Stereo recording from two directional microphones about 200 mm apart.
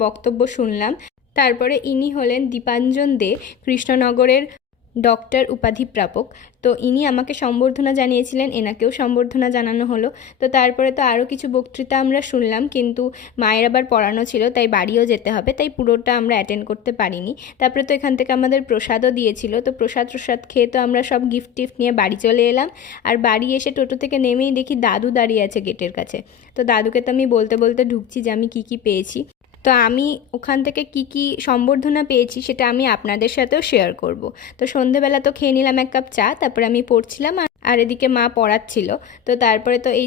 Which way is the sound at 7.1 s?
35° left (ahead or behind).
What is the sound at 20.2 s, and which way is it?
A woman's voice, 40° left (ahead or behind).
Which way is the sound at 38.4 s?
40° left (ahead or behind).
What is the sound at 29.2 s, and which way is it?
A woman's voice, 50° left (ahead or behind).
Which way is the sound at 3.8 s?
45° left (ahead or behind).